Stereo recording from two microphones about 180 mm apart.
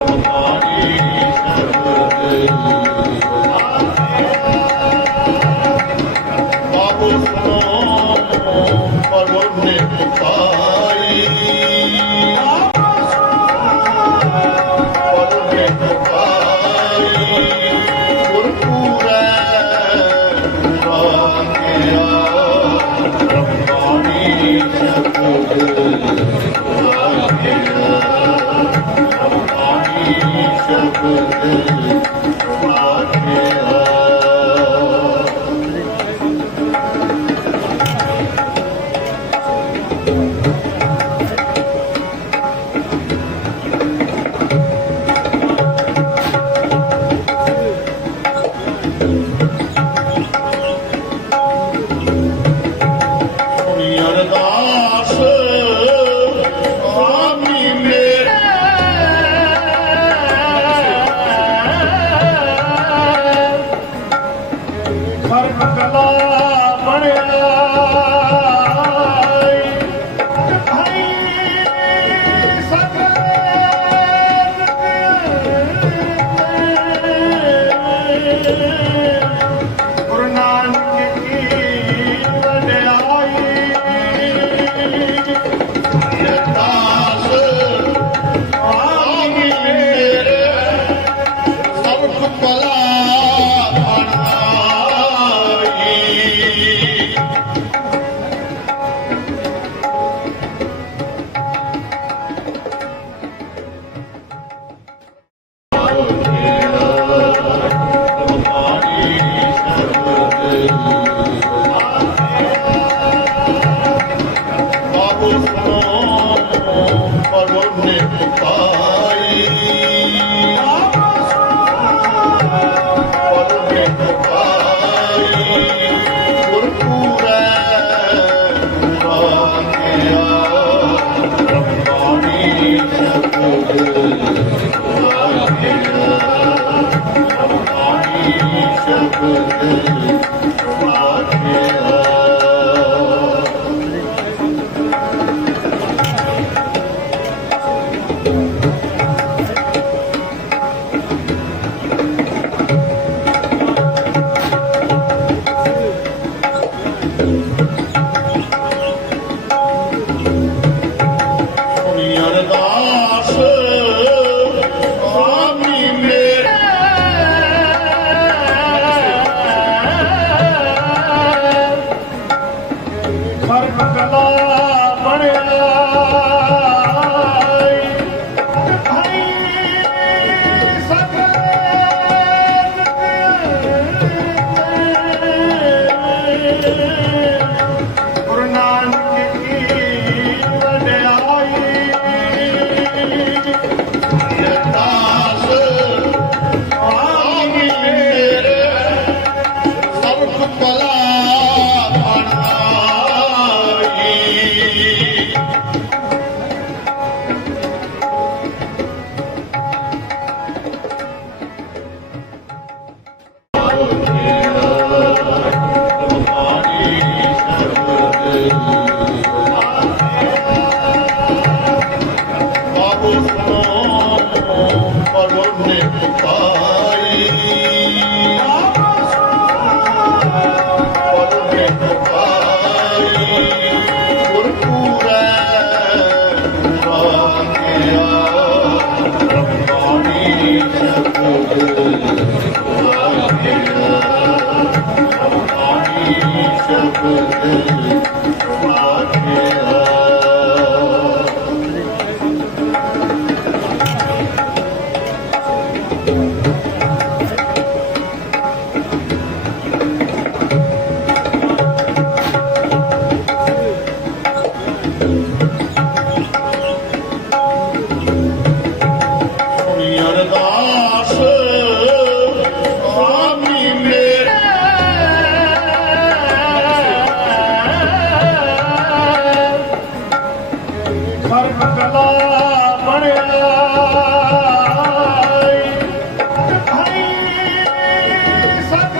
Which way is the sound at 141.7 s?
40° left (ahead or behind).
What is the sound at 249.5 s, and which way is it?
Music, 35° left (ahead or behind).